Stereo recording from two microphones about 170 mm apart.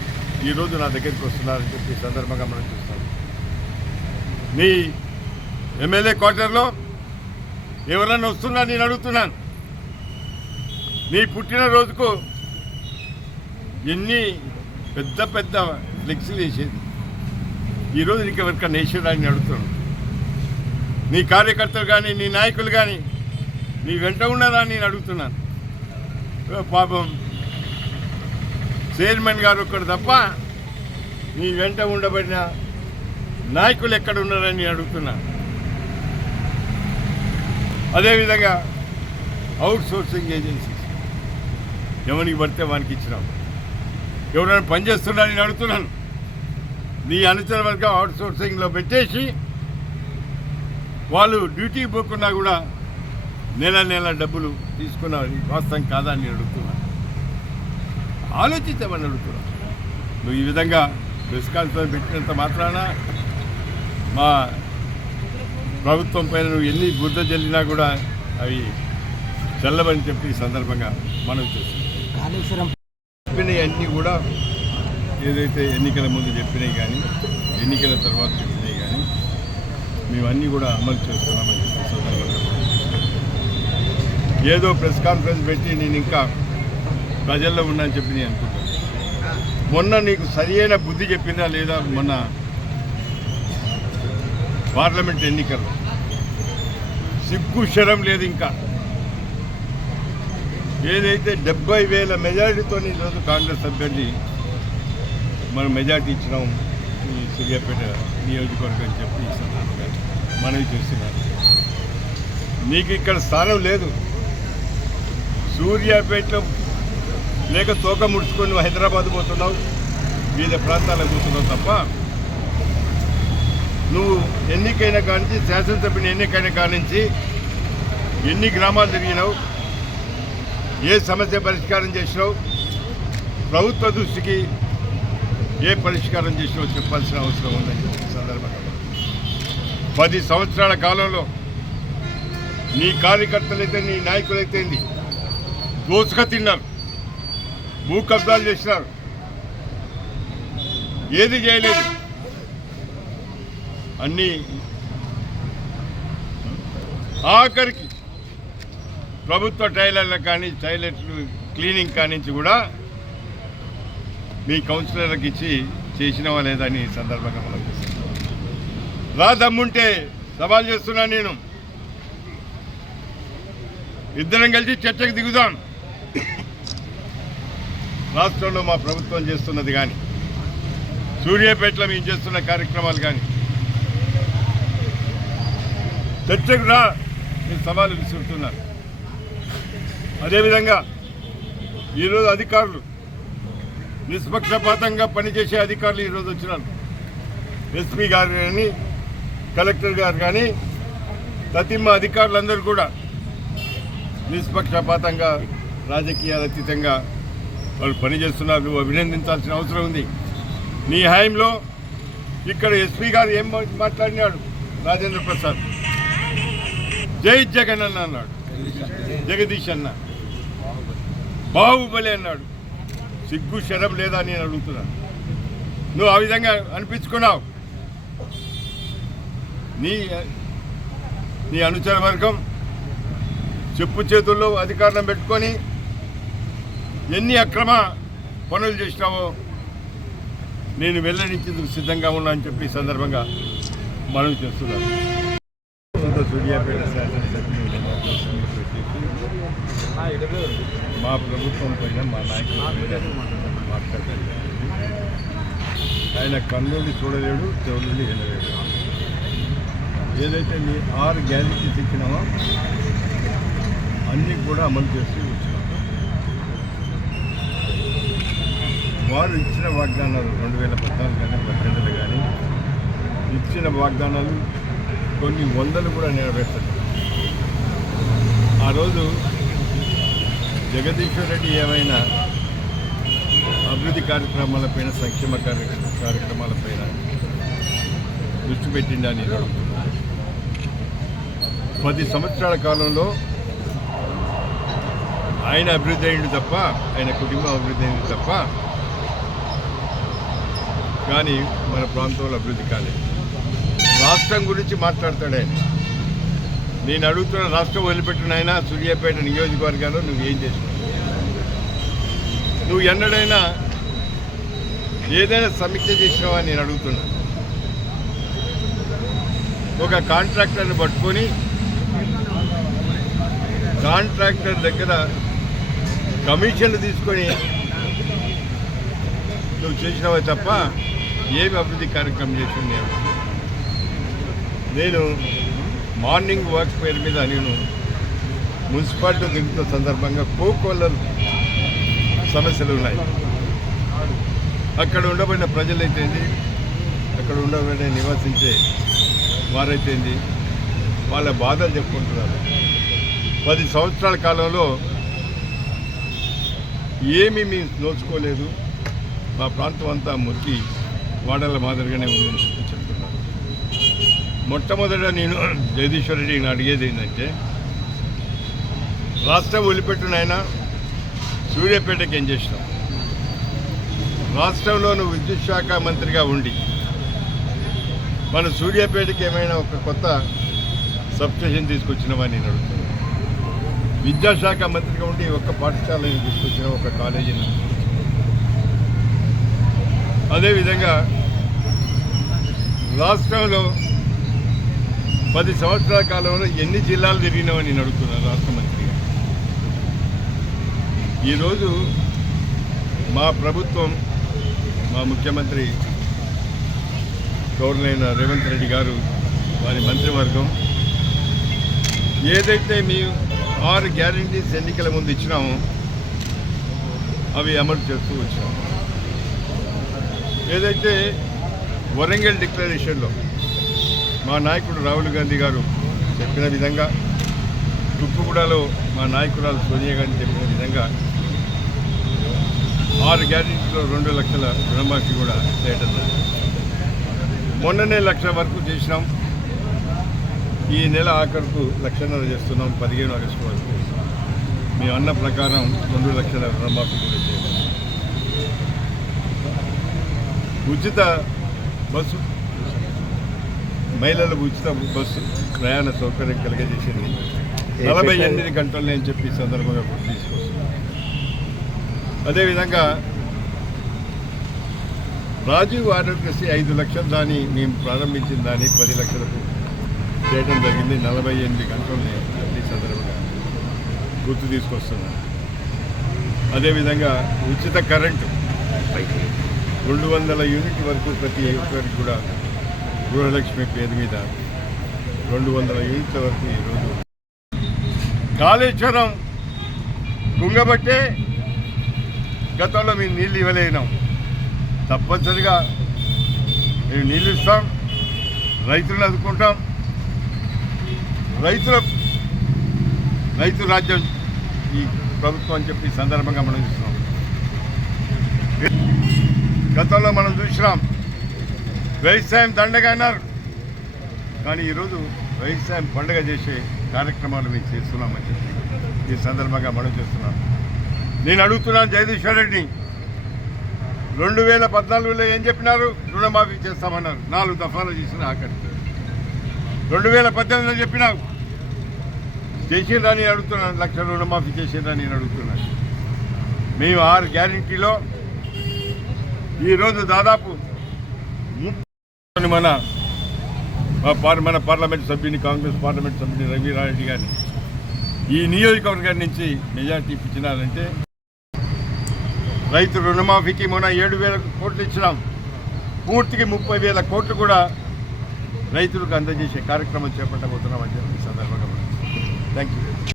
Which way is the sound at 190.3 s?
10° left (ahead or behind).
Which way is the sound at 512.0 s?
30° left (ahead or behind).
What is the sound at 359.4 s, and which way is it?
Speech, 10° left (ahead or behind).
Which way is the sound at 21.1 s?
5° left (ahead or behind).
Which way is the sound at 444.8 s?
Centre (ahead or behind).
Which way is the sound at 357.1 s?
10° left (ahead or behind).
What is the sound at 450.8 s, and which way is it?
Speech, 10° left (ahead or behind).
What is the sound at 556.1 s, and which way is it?
Speech, 10° left (ahead or behind).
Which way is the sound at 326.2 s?
5° left (ahead or behind).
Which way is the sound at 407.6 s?
10° left (ahead or behind).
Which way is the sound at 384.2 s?
Centre (ahead or behind).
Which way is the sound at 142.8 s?
5° left (ahead or behind).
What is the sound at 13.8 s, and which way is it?
Speech, 5° left (ahead or behind).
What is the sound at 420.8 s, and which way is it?
Speech, 10° left (ahead or behind).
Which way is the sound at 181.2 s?
Centre (ahead or behind).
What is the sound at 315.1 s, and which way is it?
Speech, 5° left (ahead or behind).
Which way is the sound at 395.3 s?
Centre (ahead or behind).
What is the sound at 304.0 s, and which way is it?
Speech, 5° left (ahead or behind).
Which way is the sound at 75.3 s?
5° left (ahead or behind).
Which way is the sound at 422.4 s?
10° left (ahead or behind).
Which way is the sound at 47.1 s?
Centre (ahead or behind).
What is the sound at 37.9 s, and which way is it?
Speech, 5° left (ahead or behind).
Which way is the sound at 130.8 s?
10° left (ahead or behind).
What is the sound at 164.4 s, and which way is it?
Speech, 10° left (ahead or behind).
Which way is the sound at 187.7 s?
5° left (ahead or behind).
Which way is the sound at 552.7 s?
Centre (ahead or behind).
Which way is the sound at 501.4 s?
20° left (ahead or behind).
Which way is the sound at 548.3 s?
Centre (ahead or behind).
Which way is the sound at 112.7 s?
5° left (ahead or behind).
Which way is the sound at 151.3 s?
10° left (ahead or behind).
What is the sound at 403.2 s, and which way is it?
Speech, 10° left (ahead or behind).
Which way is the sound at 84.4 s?
5° left (ahead or behind).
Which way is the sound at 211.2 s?
10° left (ahead or behind).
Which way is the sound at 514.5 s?
20° left (ahead or behind).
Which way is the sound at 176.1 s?
45° right (ahead or behind).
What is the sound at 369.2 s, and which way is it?
A man's voice, centre (ahead or behind).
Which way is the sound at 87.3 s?
5° left (ahead or behind).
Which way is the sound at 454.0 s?
15° left (ahead or behind).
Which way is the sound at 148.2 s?
10° left (ahead or behind).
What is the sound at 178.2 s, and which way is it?
Speech, 5° left (ahead or behind).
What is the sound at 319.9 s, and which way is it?
Speech, 5° left (ahead or behind).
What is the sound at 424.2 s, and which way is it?
Speech, 5° left (ahead or behind).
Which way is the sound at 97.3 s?
10° left (ahead or behind).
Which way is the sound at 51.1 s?
5° left (ahead or behind).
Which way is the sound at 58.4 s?
Centre (ahead or behind).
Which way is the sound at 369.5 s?
15° left (ahead or behind).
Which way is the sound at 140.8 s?
5° left (ahead or behind).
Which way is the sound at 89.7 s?
10° left (ahead or behind).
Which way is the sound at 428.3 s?
5° left (ahead or behind).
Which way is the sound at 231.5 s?
Centre (ahead or behind).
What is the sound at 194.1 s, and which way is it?
A man's voice, 5° left (ahead or behind).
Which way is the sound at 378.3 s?
5° left (ahead or behind).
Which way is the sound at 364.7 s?
5° left (ahead or behind).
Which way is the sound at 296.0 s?
5° left (ahead or behind).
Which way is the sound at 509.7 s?
20° left (ahead or behind).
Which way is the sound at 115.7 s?
5° left (ahead or behind).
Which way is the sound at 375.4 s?
10° left (ahead or behind).